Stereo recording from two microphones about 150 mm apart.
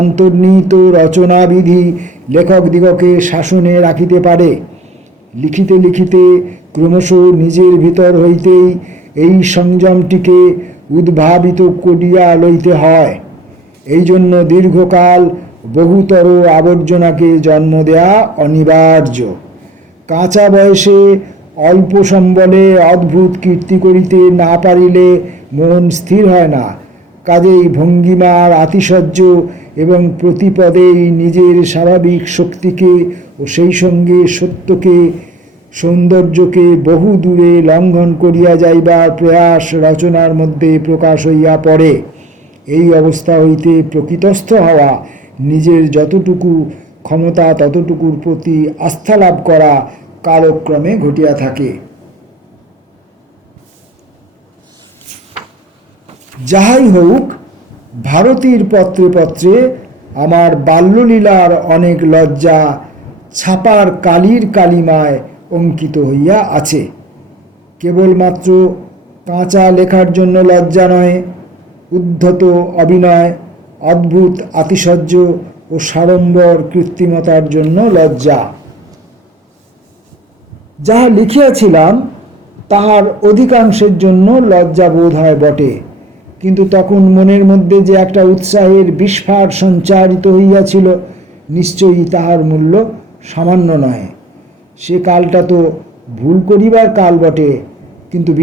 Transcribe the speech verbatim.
অন্তর্নিহিত রচনাবিধি লেখকদিগকে শাসনে রাখিতে পারে। লিখিতে লিখিতে ক্রমশ নিজের ভিতর হইতেই এই সংযমটিকে উদ্ভাবিত করিয়া লইতে হয়। এই জন্য দীর্ঘকাল বহুতর আবর্জনাকে জন্ম দেয়া অনিবার্য। কাঁচা বয়সে অল্প সম্বলে অদ্ভুত কীর্তি করিতে না পারিলে মন স্থির হয় না। কাজেই ভঙ্গিমার আতিশয্য এবং প্রতিপদেই নিজের স্বাভাবিক শক্তিকে ও সেই সঙ্গে সত্যকে সৌন্দর্যকে বহু দূরে লঙ্ঘন করিয়া যাইবার প্রয়াস রচনার মধ্যে প্রকাশ হইয়া পড়ে। এই অবস্থা হইতে প্রকৃতস্থ হওয়া, নিজের যতটুকু ক্ষমতা ততটুকুর প্রতি আস্থা লাভ করা কালক্রমে ঘটিয়া থাকে। যাহাই হোক, ভারতীর পত্রে পত্রে আমার বাল্যলীলার অনেক লজ্জা ছাপার কালির কালিমায় অঙ্কিত হইয়া আছে। কেবলমাত্র কাঁচা লেখার জন্য লজ্জা নয়, উদ্ধত অভিনয়, অদ্ভুত আতিশয্য ও সাড়ম্বর কৃত্রিমতার জন্য লজ্জা। যাহা লিখিয়াছিলাম তাহার অধিকাংশের জন্য লজ্জা বোধ হয় বটে, কিন্তু তখন মনের মধ্যে যে একটা উৎসাহের বিস্ফার সঞ্চারিত হইয়াছিল, নিশ্চয়ই তাহার মূল্য সামান্য নয়। সে কালটা তো ভুল করিবার কাল বটে, কিন্তু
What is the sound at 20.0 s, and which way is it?
A man's voice, 55° right (ahead or behind).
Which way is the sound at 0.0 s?
50° right (ahead or behind).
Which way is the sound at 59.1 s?
60° right (ahead or behind).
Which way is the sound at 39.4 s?
55° right (ahead or behind).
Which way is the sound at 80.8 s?
45° right (ahead or behind).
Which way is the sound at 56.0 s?
55° right (ahead or behind).